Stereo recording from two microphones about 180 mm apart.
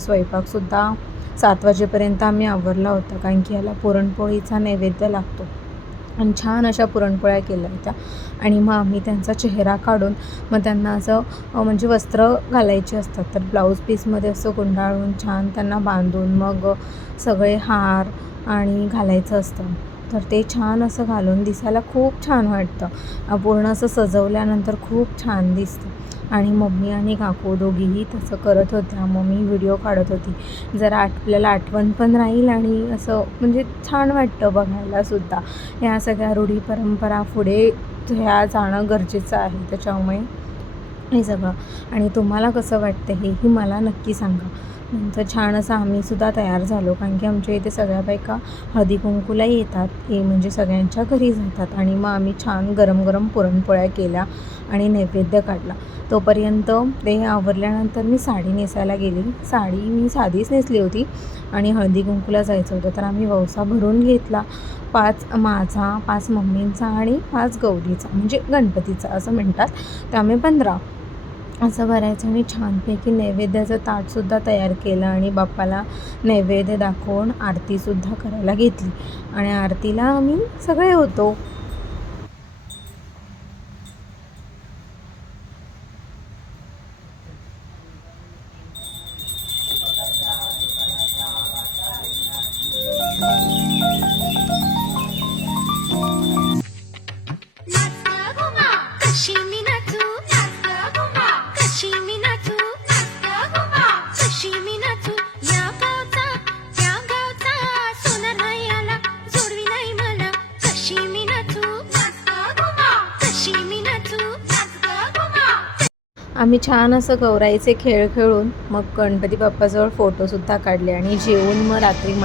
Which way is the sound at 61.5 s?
10° left (ahead or behind).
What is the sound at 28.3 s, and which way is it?
A woman's voice, 10° left (ahead or behind).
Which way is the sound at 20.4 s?
15° left (ahead or behind).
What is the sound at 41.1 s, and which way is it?
Speech, 10° left (ahead or behind).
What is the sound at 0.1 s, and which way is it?
A woman's voice, 15° left (ahead or behind).